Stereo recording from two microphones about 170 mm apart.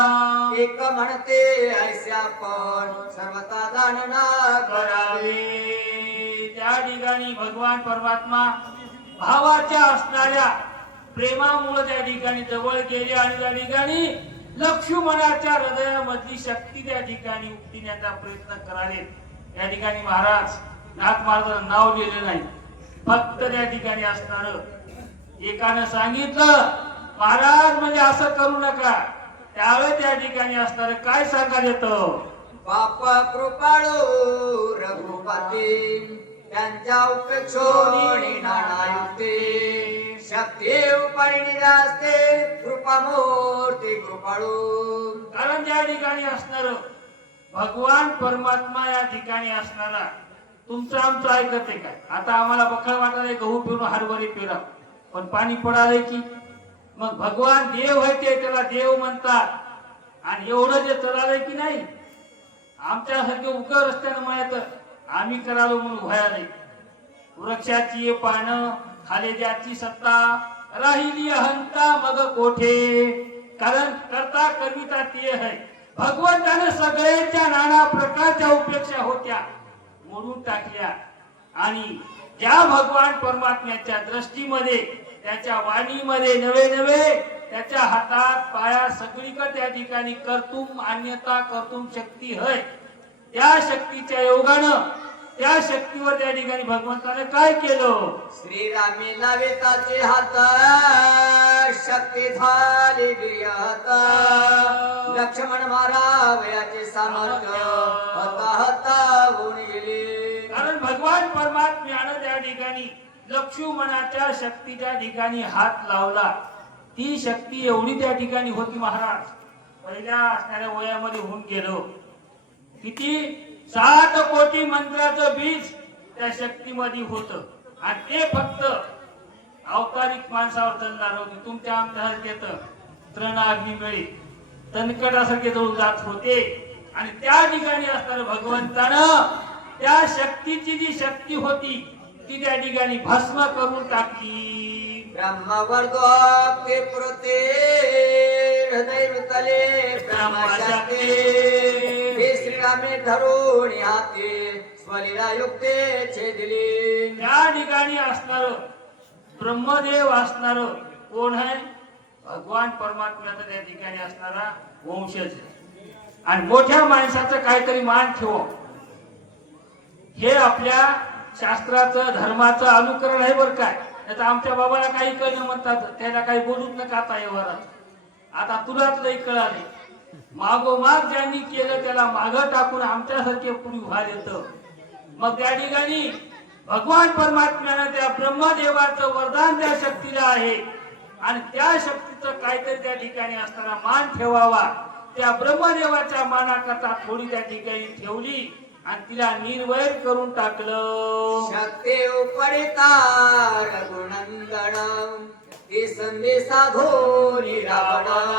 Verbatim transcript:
एक म्हणते ऐसे आपण सर्वता जाणना करावे। त्या ठिकाणी भगवान परमात्मा भावाच्या असणाऱ्या प्रेमामुळे त्या ठिकाणी जवळ गेले आणि त्या ठिकाणी लक्ष्मणाच्या हृदयामधली शक्ती त्या ठिकाणी उपटिण्याचा प्रयत्न कराले। या ठिकाणी महाराज नाथ महाराजांचं नाव लिहिलं नाही, फक्त त्या ठिकाणी असणार एकानं सांगितलं महाराज म्हणजे असं करू नका। त्यावेळी त्या ठिकाणी असणार काय सांगण्यात येतं, बापा कृपाळू रघुपती त्यांच्या उपेक्षोनी नानायुक्ते शक्ती उपरिणी असते कृपामूर्ती कृपाळू। कारण त्या ठिकाणी असणार भगवान परमात्मा या ठिकाणी असणारा तुमचं आमचं ऐकत आहे काय? आता आम्हाला बखळ वाटायला गहू पिऊन हरभरे पेरा पण पाणी पडाले की मग भगवान देव आहे ते त्याला देव म्हणतात आणि एवढं जे चलाले की नाही आमच्यासारखे उक रस्त्यानं म्हणत आम्ही करालो म्हणून व्हाया नाही। वृक्षाची पानं खाली द्याची सत्ता राहिली अहंता मग कोठे। कारण करता कविता ते आहे भगवंताने सगळ्यांच्या नाना प्रकारच्या उपेक्षा होत्या मोडून टाकल्या आणि ज्या भगवान परमात्म्याच्या दृष्टीमध्ये त्याच्या वाणीमध्ये नवे नवे त्याच्या हातात पायात सगळीकडे त्या ठिकाणी कर्तुम अन्यता कर्तुम शक्ती है। त्या शक्तीच्या योगानं त्या शक्तीवर त्या ठिकाणी भगवंताने काय केलं, श्रीरामे लावेताचे हात शक्ती झाली गिर्यात लक्ष्मण मारावयाचे सामर्थ्य हता हता होऊन गेले। कारण भगवान परमात्म्याने त्या ठिकाणी लक्ष्मणाच्या शक्तीच्या ठिकाणी हात लावला। ती शक्ती एवढी त्या ठिकाणी होती महाराज पहिल्या असणाऱ्या वयामध्ये होऊन गेलो किती सात कोटी मंत्राचं बीज त्या शक्तीमध्ये होतं आणि ते फक्त अवतारिक माणसावर चालणार होते। तुमच्या आमच्या तृण अग्निमेळी तणकटासारखे जवळ जात होते आणि त्या ठिकाणी असणारं भगवंतानं त्या शक्तीची जी शक्ती होती ती त्या ठिकाणी भस्म करून टाकली। ब्रह्मवर्धोक्ते प्रते हृदय तले ब्रह्मशक्ती श्रीरामे धरून हाते स्वलीला युक्ते छेदिली। त्या ठिकाणी असणार ब्रह्मदेव असणार कोण आहे, भगवान परमात्म्याचा त्या ठिकाणी असणारा वंशज आणि मोठ्या माणसाचं काहीतरी मान ठेव हे आपल्या शास्त्राचं धर्माचं अनुकरण आहे बरं काय। आता आमच्या बाबाला काही कळणं म्हणतात त्याला काही बोलूच नका आता व्यवहारात आता तुलाच लई कळाले मागोमाग ज्यांनी केलं त्याला मागं टाकून आमच्यासारखे पुढे व्हायला येतं। मग त्या ठिकाणी भगवान परमात्म्यानं त्या ब्रह्मदेवाचं वरदान त्या शक्तीला आहे आणि त्या शक्तीचं काहीतरी त्या ठिकाणी असताना मान ठेवावा। त्या ब्रह्मदेवाच्या मानाकरता थोडी त्या ठिकाणी ठेवली आणि तिला निर्वैर करून टाकलं। शक्ती उपरिता रघुनंदन ती संदेशा धोनी रावण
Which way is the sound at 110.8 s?
25° left (ahead or behind).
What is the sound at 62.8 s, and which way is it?
Speech, 20° left (ahead or behind).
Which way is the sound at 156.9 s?
20° left (ahead or behind).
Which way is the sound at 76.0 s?
20° left (ahead or behind).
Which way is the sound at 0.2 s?
25° left (ahead or behind).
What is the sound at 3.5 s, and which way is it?
A man's voice, 25° left (ahead or behind).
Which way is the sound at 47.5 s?
20° left (ahead or behind).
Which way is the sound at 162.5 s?
20° left (ahead or behind).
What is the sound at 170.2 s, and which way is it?
A man's voice, 20° left (ahead or behind).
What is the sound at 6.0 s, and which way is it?
Mantra, 20° left (ahead or behind).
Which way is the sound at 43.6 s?
20° left (ahead or behind).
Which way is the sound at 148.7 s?
25° left (ahead or behind).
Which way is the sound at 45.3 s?
20° left (ahead or behind).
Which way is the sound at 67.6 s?
25° left (ahead or behind).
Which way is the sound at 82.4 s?
20° left (ahead or behind).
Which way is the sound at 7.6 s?
20° left (ahead or behind).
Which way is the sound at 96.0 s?
20° left (ahead or behind).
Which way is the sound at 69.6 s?
20° left (ahead or behind).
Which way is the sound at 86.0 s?
20° left (ahead or behind).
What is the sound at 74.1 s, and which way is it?
A man's voice, 20° left (ahead or behind).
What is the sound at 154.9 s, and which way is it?
Mantra, 25° left (ahead or behind).